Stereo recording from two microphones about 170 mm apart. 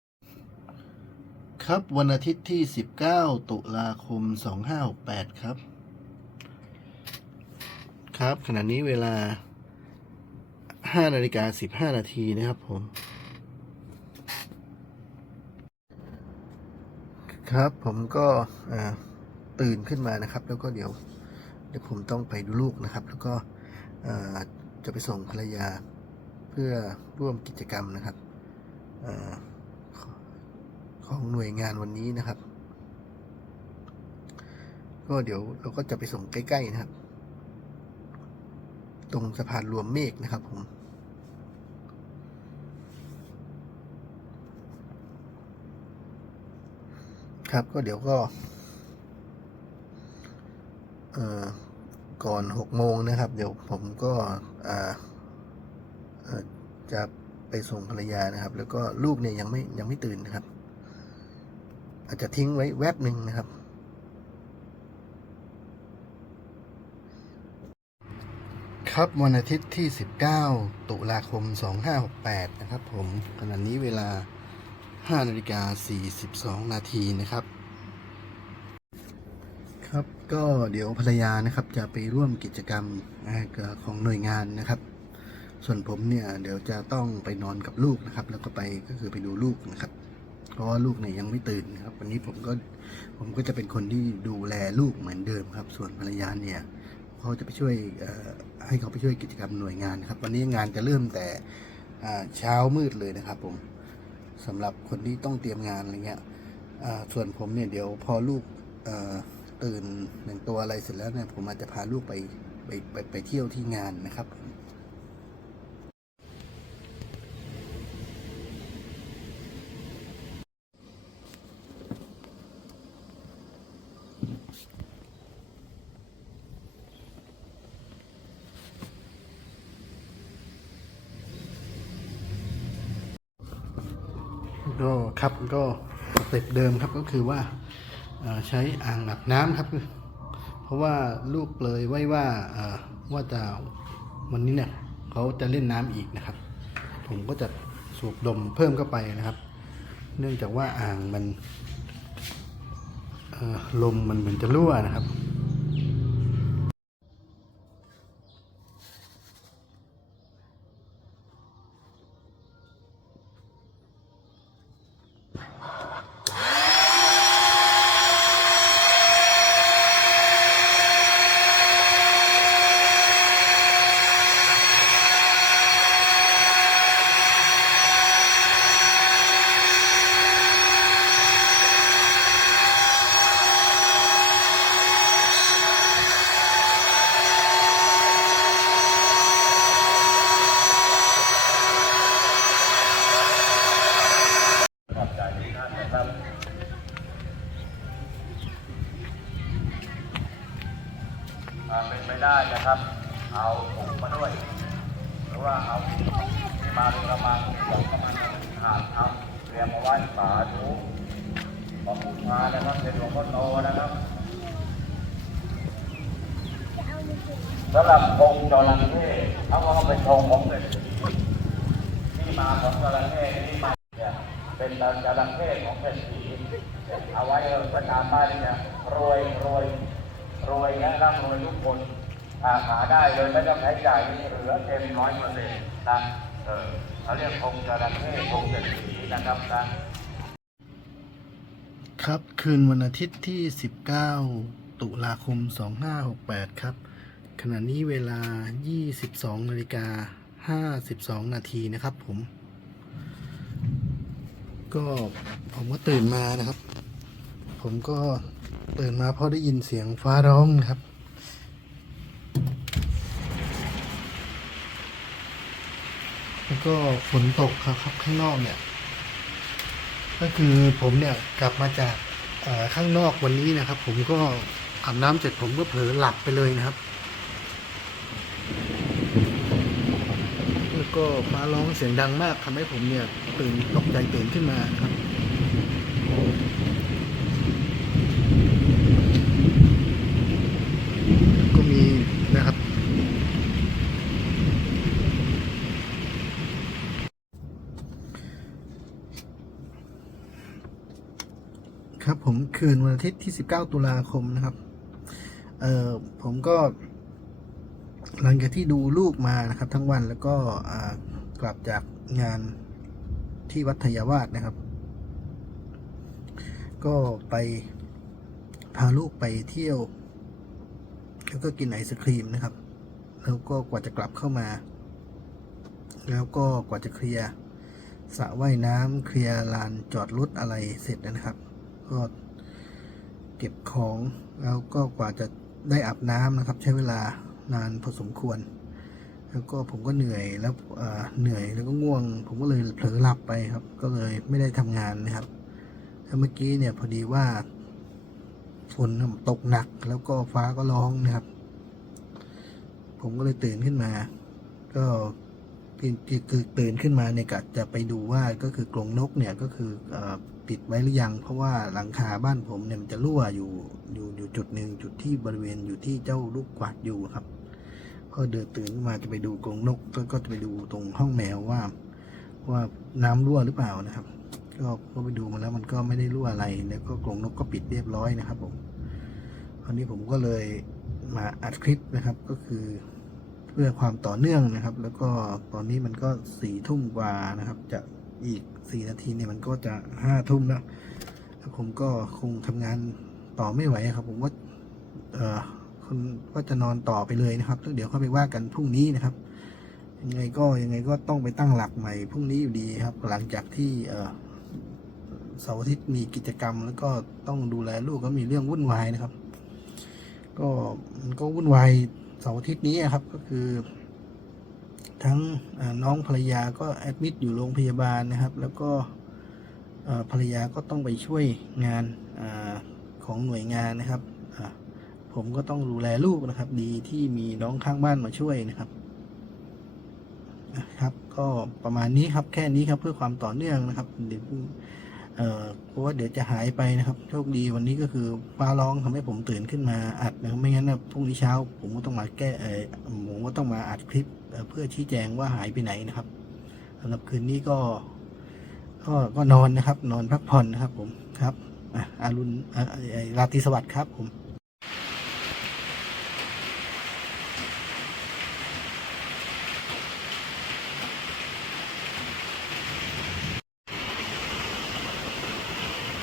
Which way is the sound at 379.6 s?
10° right (ahead or behind).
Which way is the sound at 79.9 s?
10° right (ahead or behind).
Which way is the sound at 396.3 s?
10° right (ahead or behind).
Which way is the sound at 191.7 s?
15° left (ahead or behind).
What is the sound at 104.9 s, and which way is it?
Speech, 30° right (ahead or behind).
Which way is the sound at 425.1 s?
10° right (ahead or behind).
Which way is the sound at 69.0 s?
5° left (ahead or behind).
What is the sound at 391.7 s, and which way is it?
Speech, 15° right (ahead or behind).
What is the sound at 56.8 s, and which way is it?
Speech, 10° right (ahead or behind).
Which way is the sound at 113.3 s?
10° right (ahead or behind).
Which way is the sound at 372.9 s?
10° right (ahead or behind).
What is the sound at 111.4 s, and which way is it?
Speech, 15° right (ahead or behind).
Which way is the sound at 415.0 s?
10° right (ahead or behind).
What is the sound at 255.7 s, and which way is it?
Speech, 10° right (ahead or behind).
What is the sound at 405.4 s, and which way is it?
A man's voice, 10° right (ahead or behind).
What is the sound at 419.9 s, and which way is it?
Speech, 10° right (ahead or behind).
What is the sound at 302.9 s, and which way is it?
Speech, 10° right (ahead or behind).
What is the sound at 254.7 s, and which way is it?
Speech, 10° left (ahead or behind).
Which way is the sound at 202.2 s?
25° right (ahead or behind).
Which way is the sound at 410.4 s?
15° right (ahead or behind).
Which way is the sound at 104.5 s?
10° right (ahead or behind).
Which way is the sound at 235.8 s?
75° right (ahead or behind).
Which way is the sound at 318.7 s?
15° right (ahead or behind).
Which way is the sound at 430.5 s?
10° right (ahead or behind).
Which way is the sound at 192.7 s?
10° left (ahead or behind).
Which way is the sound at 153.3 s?
5° right (ahead or behind).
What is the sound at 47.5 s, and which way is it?
Speech, 10° right (ahead or behind).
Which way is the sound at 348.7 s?
10° right (ahead or behind).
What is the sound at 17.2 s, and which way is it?
Speech, 5° right (ahead or behind).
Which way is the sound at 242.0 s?
10° right (ahead or behind).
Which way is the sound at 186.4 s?
15° left (ahead or behind).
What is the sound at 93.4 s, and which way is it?
Speech, 5° right (ahead or behind).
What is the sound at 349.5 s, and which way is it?
Speech, 10° right (ahead or behind).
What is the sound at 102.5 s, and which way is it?
Speech, 10° right (ahead or behind).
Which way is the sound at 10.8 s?
5° right (ahead or behind).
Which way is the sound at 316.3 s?
15° right (ahead or behind).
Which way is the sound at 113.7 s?
25° right (ahead or behind).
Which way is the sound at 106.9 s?
10° right (ahead or behind).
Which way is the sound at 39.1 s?
5° right (ahead or behind).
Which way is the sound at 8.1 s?
10° right (ahead or behind).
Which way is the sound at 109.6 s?
30° right (ahead or behind).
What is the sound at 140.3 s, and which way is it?
A man's voice, centre (ahead or behind).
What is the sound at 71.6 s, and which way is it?
Speech, 10° left (ahead or behind).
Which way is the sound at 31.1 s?
10° right (ahead or behind).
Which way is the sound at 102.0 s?
25° right (ahead or behind).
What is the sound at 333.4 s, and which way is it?
Speech, 10° right (ahead or behind).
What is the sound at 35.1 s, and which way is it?
A man's voice, 5° right (ahead or behind).